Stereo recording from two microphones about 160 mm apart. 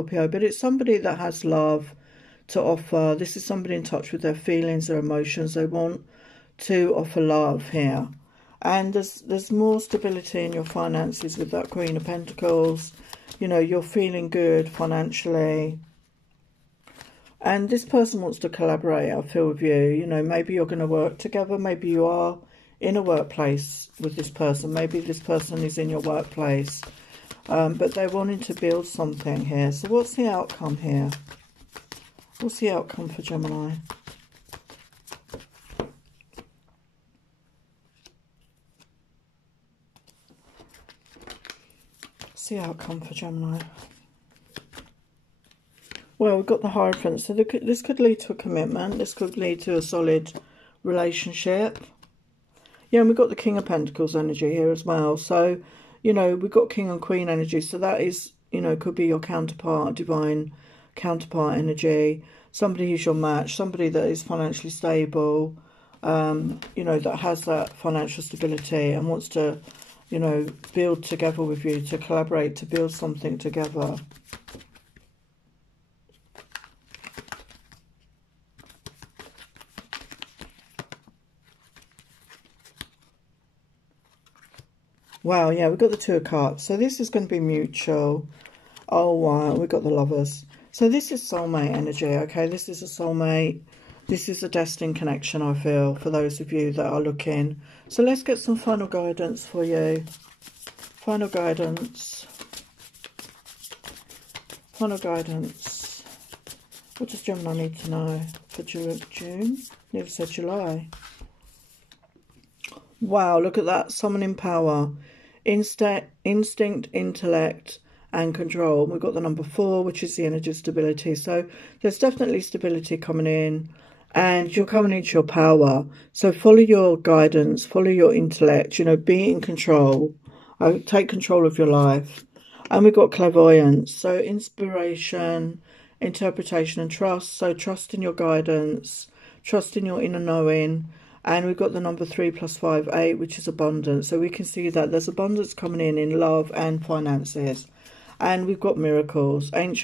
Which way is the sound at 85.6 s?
15° left (ahead or behind).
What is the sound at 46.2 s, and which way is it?
Speech, 15° left (ahead or behind).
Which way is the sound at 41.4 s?
60° left (ahead or behind).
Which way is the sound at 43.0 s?
15° left (ahead or behind).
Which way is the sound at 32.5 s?
15° left (ahead or behind).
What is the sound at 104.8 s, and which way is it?
Speech, 10° left (ahead or behind).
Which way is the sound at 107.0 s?
10° left (ahead or behind).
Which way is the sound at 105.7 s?
10° left (ahead or behind).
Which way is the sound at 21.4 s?
15° left (ahead or behind).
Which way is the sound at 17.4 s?
15° left (ahead or behind).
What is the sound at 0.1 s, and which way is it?
Speech, 5° left (ahead or behind).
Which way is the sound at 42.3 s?
15° left (ahead or behind).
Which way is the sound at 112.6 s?
5° right (ahead or behind).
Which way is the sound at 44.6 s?
50° left (ahead or behind).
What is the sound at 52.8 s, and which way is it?
Speech, 5° right (ahead or behind).